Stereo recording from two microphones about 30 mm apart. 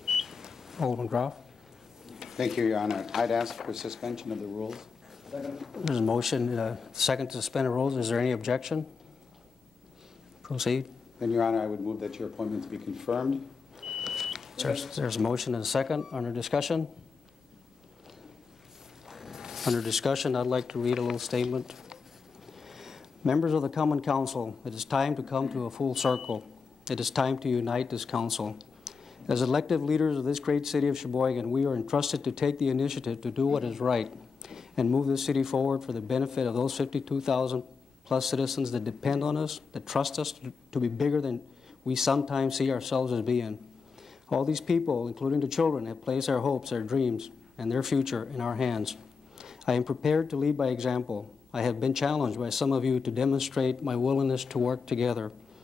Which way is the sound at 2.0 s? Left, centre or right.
Centre.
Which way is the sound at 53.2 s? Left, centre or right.
Centre.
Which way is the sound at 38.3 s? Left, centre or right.
Centre.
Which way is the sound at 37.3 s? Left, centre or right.
Centre.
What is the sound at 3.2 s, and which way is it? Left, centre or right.
Speech, centre.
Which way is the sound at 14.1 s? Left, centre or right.
Centre.